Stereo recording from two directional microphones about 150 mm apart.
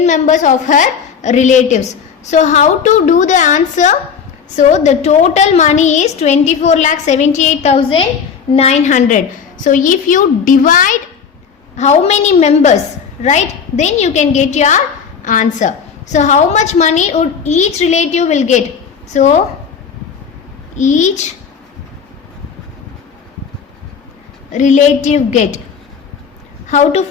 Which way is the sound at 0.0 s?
55° left (ahead or behind).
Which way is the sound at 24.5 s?
55° left (ahead or behind).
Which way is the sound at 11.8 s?
50° left (ahead or behind).